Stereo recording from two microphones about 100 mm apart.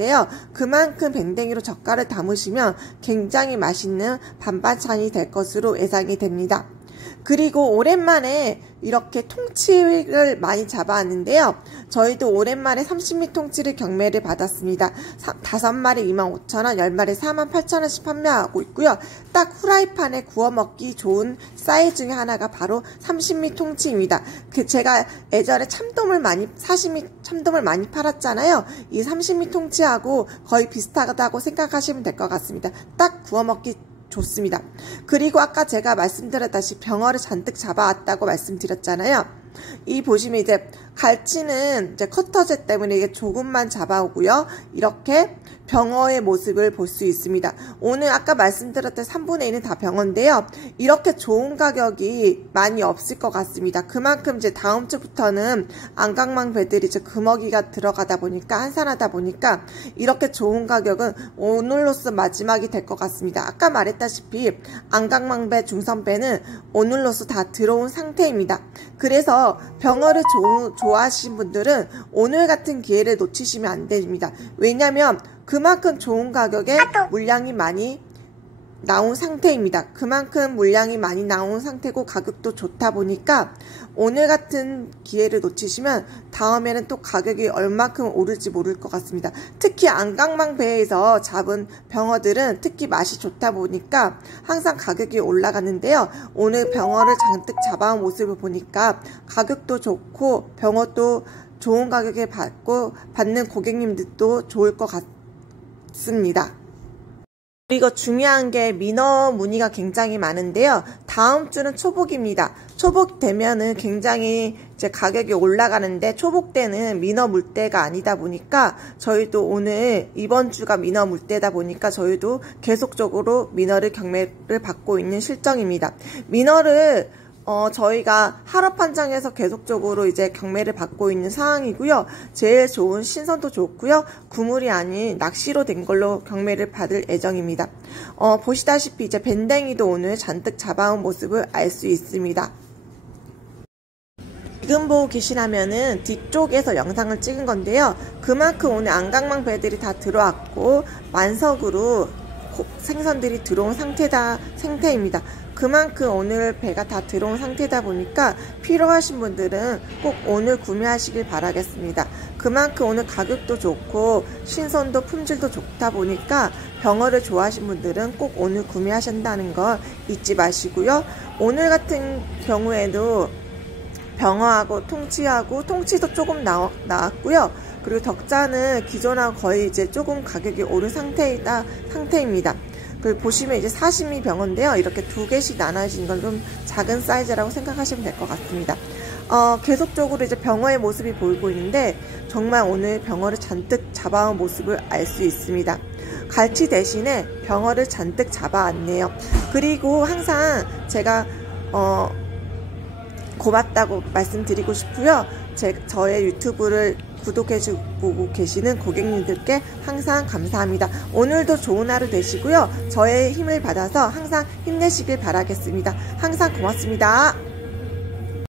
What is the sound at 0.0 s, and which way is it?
A woman's voice, 40° right (ahead or behind).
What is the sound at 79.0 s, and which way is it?
A woman's voice, 40° right (ahead or behind).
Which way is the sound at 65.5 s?
35° right (ahead or behind).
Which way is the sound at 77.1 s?
35° right (ahead or behind).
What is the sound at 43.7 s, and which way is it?
A woman's voice, 40° right (ahead or behind).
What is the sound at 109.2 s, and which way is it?
A woman's voice, 30° right (ahead or behind).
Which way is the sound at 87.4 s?
35° right (ahead or behind).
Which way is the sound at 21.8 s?
45° right (ahead or behind).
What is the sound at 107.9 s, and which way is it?
Speech, 35° right (ahead or behind).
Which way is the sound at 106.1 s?
45° right (ahead or behind).